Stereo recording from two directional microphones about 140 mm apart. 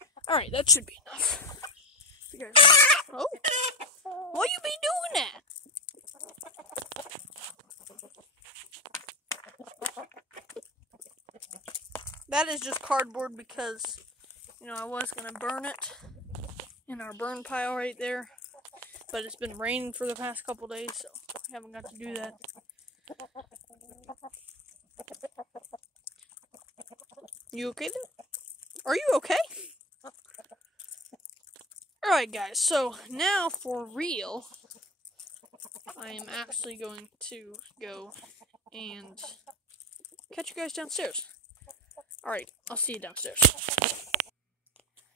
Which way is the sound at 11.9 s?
20° left (ahead or behind).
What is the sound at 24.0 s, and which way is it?
Chicken, 40° left (ahead or behind).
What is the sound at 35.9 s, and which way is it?
Speech, 5° left (ahead or behind).